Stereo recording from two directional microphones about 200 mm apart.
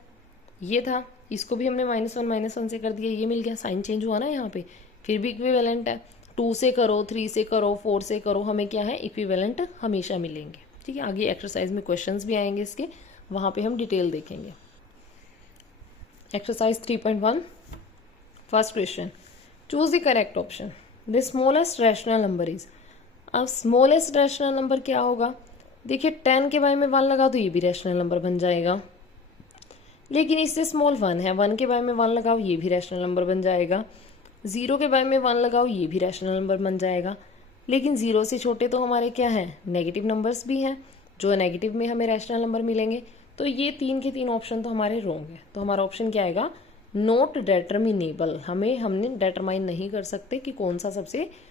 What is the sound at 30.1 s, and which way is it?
A woman's voice, 30° left (ahead or behind).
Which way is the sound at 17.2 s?
30° left (ahead or behind).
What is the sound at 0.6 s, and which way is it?
A woman's voice, 35° left (ahead or behind).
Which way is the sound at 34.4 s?
30° left (ahead or behind).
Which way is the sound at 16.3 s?
30° left (ahead or behind).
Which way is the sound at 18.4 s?
30° left (ahead or behind).